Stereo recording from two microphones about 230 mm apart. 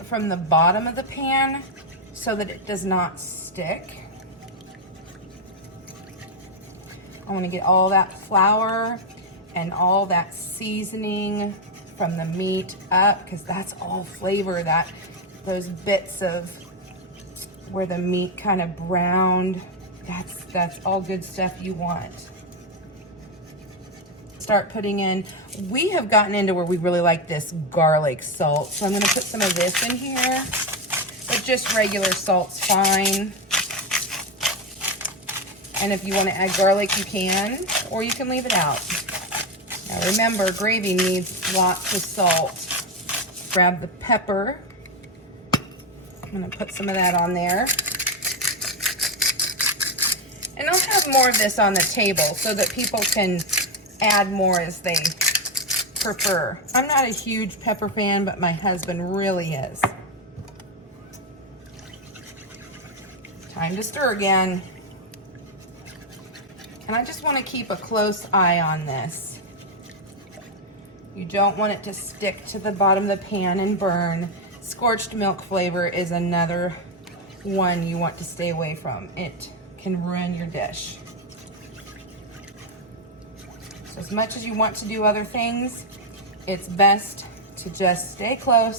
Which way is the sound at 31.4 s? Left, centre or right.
Centre.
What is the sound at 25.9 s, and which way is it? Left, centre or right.
A woman's voice, centre.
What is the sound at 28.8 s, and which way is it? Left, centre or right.
Speech, centre.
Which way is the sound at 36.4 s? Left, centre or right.
Centre.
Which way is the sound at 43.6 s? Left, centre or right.
Centre.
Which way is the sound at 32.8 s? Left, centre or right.
Centre.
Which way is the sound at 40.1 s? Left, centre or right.
Centre.